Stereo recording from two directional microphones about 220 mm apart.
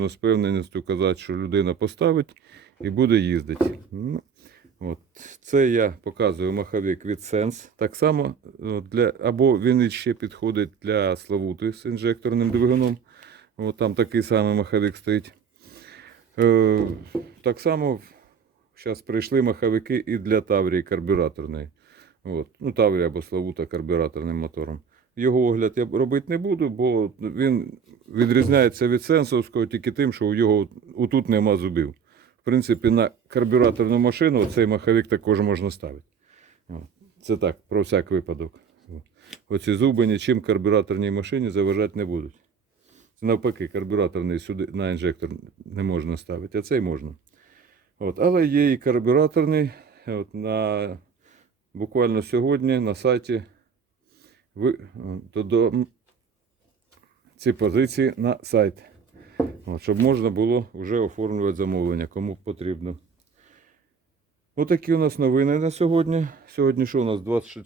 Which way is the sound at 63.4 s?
30° right (ahead or behind).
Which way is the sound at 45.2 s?
50° right (ahead or behind).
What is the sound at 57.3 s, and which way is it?
Speech, 50° right (ahead or behind).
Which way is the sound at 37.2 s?
50° right (ahead or behind).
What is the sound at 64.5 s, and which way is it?
Speech, 40° right (ahead or behind).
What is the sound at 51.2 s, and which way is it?
Speech, 35° right (ahead or behind).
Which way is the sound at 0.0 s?
50° right (ahead or behind).